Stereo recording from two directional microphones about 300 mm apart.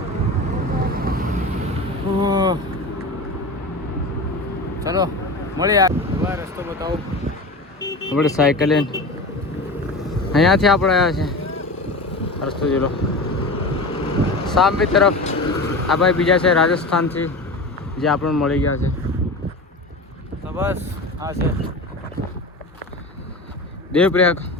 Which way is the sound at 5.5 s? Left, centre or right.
Centre.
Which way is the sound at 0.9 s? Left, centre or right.
Right.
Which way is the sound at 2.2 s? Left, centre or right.
Centre.